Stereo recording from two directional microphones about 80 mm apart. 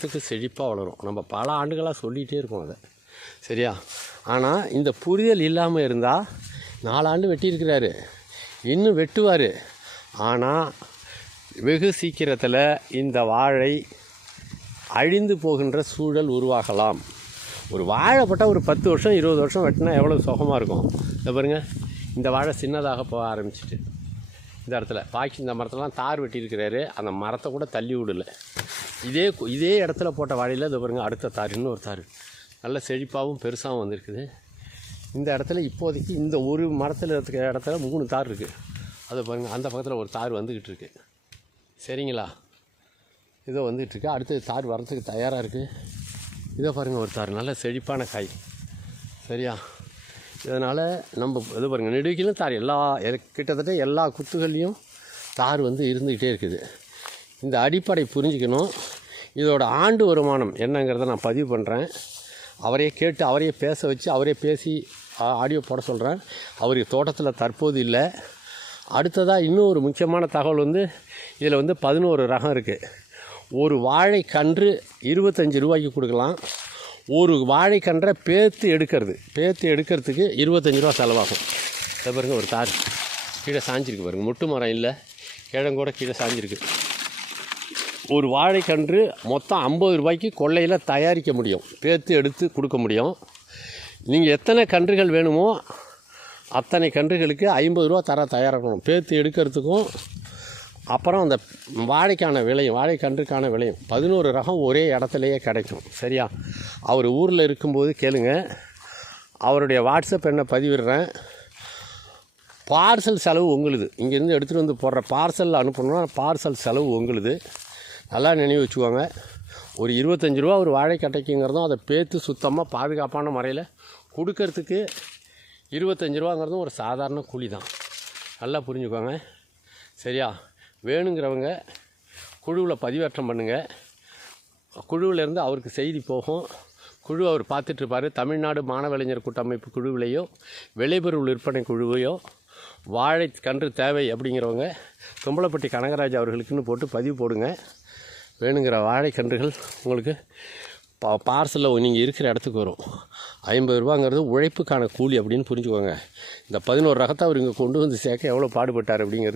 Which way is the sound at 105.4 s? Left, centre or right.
Right.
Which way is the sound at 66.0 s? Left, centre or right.
Right.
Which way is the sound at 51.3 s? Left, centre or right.
Right.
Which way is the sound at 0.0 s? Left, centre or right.
Centre.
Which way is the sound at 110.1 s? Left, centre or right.
Right.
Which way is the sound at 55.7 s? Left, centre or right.
Right.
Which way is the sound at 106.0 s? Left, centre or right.
Right.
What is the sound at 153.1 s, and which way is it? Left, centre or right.
Speech, right.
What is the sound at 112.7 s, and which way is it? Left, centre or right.
Speech, right.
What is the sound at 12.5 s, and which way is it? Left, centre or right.
Speech, right.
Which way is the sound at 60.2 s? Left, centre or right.
Right.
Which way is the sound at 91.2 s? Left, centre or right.
Right.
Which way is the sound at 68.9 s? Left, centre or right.
Right.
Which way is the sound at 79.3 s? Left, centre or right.
Right.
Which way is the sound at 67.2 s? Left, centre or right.
Right.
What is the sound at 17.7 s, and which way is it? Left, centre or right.
Speech, right.